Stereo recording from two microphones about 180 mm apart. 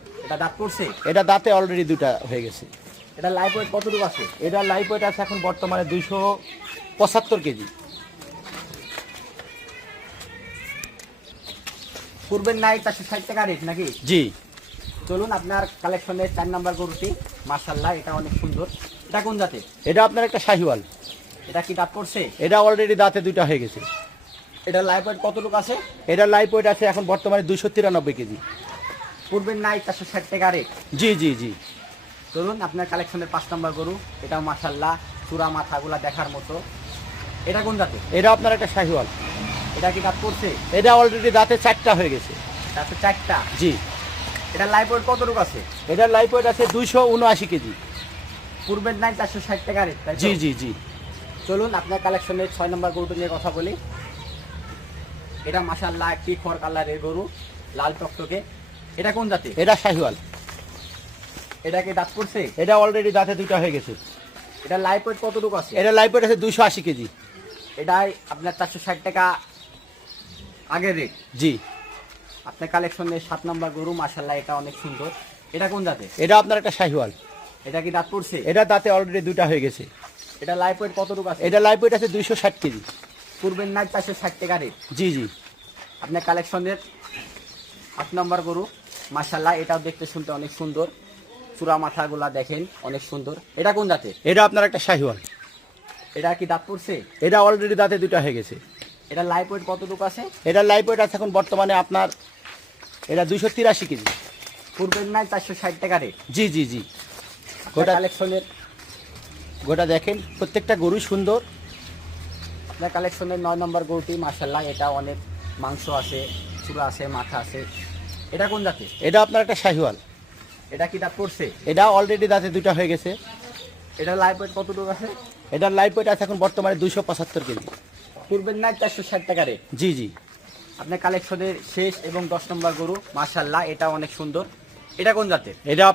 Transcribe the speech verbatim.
এটা দাঁত পড়ছে? এটা দাঁতে অলরেডি দুটা হয়ে গেছে। এটা লাইফ ওয়েট কতটুকু আছে? এটা লাইফ ওয়েট আছে এখন বর্তমানে দুইশো পঁচাত্তর কেজি। পূর্বের নাই চারশো ষাট টাকা রেট নাকি? জি। চলুন আপনার কালেকশনের চার নাম্বার গরুটি, মাশাআল্লাহ এটা অনেক সুন্দর। এটা কোন জাতের? এটা আপনার একটা শাহিওয়াল। এটা কি দাঁত পড়ছে? এটা অলরেডি দাঁতে দুইটা হয়ে গেছে। এটা লাইফ ওয়েট কতটুকু আছে? এটা লাইফ ওয়েট আছে এখন বর্তমানে দুইশো তিরানব্বই কেজি। পূর্বের নাই চারশো ষাট টাকা রেট? জি জি জি। চলুন আপনার কালেকশনের পাঁচ নাম্বার গরু, এটাও মাশাআল্লাহ চূড়া মাথাগুলা দেখার মতো। এটা কোন জাতের? এটা আপনার একটা শাহিওয়াল। এটা কি দাঁত পড়ছে? এটা অলরেডি দাঁতে চারটা হয়ে গেছে। দাঁতে চারটা? জি। এটা লাইফ ওয়েট কতটুকু আছে? এটা লাইফ ওয়েট আছে দুইশো উনআশি কেজি। পূর্বের নাই চারশো ষাট টাকা রেট? জি জি জি। চলুন আপনার কালেকশনের ছয় নম্বর গরুটা নিয়ে কথা বলি। এটা মাশাআল্লাহ একটি খড় কালারের গরু, লাল টকটকে। এটা কোন জাতের? এটা শাহিওয়াল। এটা কি দাঁত পড়ছে? এটা অলরেডি দাঁতে দুইটা হয়ে গেছে। এটা লাইফ ওয়েট কতটুকু আছে? এটা লাইফ ওয়েট আছে দুইশো আশি কেজি। এটাই আপনার চারশো ষাট টাকা আগের রেট? জি। আপনার কালেকশনের সাত নম্বর গরু, মাশাআল্লাহ এটা অনেক সুন্দর। এটা কোন জাতের? এটা আপনার একটা শাহিওয়াল। এটা কি দাঁত পড়ছে? এটা দাঁতে অলরেডি দুইটা হয়ে গেছে। এটা লাইফ ওয়েট কতটুকু আছে? এটা লাইফ ওয়েট আছে দুইশো ষাট কেজি। পূর্বের নাই চারশো ষাট টাকা রেট? জি জি। আপনার কালেকশনের আট নম্বর গরু, মাশাআল্লাহ এটাও দেখতে শুনতে অনেক সুন্দর, চূড়া মাথাগুলা দেখেন অনেক সুন্দর। এটা কোন জাতের? এটা আপনার একটা শাহিওয়াল। এটা কি দাঁত পড়ছে? এটা অলরেডি দাঁতে দুইটা হয়ে গেছে। এটা লাইফ ওয়েট কতটুকু আছে? এটা লাইফ ওয়েট আছে এখন বর্তমানে আপনার এটা দুইশো তিরাশি কেজি। পূর্বের নাই চারশো ষাট টাকা রেট? জি জি জি। গোটা কালেকশনের গোটা দেখেন প্রত্যেকটা গরু সুন্দর। আপনার কালেকশনের নয় নম্বর গরুটি, মাশাআল্লাহ এটা অনেক মাংস আছে, চূড়া আছে, মাথা আছে। এটা কোন জাতের? এটা আপনার একটা শাহিওয়াল। এটা কি দাঁত পড়ছে? এটা অলরেডি দাঁতে দুইটা হয়ে গেছে। এটা লাইফ ওয়েট কতটুকু আছে? এটা লাইফ ওয়েট আছে এখন বর্তমানে দুইশো পঁচাত্তর কেজি। পূর্বের নাই চারশো ষাট টাকা রেট? জি জি। আপনার কালেকশনের শেষ এবং দশ নম্বর গরু, মাশাআল্লাহ এটা অনেক সুন্দর। এটা কোন জাতের? এটা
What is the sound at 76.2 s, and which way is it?
Speech, centre (ahead or behind).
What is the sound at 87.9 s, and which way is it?
Speech, 10° right (ahead or behind).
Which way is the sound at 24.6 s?
25° left (ahead or behind).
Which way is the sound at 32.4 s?
15° right (ahead or behind).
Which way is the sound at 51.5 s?
25° left (ahead or behind).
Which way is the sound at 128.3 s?
35° right (ahead or behind).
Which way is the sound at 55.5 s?
10° left (ahead or behind).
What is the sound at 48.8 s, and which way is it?
Speech, 10° right (ahead or behind).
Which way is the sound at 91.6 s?
10° right (ahead or behind).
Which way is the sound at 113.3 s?
25° left (ahead or behind).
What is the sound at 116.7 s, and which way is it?
Speech, 20° left (ahead or behind).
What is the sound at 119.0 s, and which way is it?
A man's voice, centre (ahead or behind).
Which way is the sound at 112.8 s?
20° left (ahead or behind).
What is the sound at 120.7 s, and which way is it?
Speech, 20° right (ahead or behind).